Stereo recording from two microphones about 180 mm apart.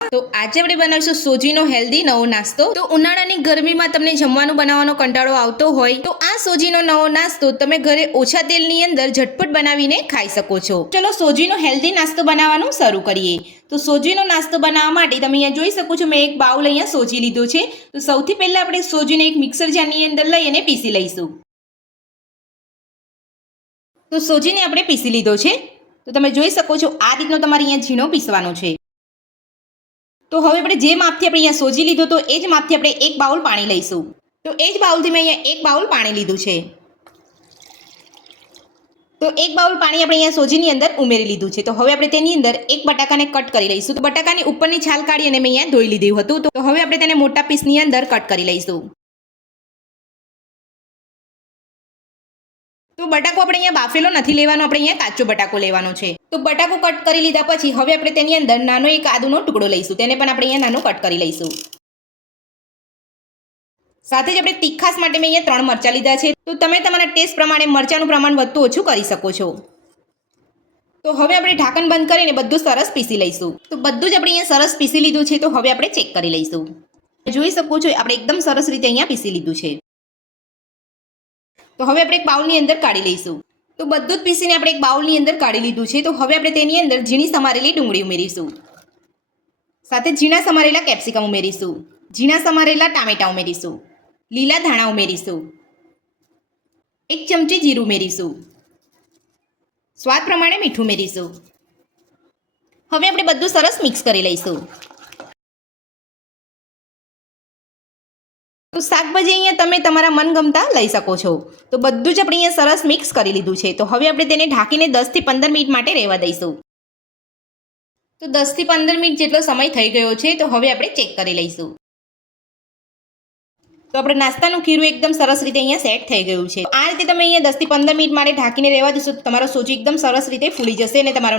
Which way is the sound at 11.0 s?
40° left (ahead or behind).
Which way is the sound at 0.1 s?
55° left (ahead or behind).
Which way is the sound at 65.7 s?
55° left (ahead or behind).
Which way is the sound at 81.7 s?
45° left (ahead or behind).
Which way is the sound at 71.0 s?
55° left (ahead or behind).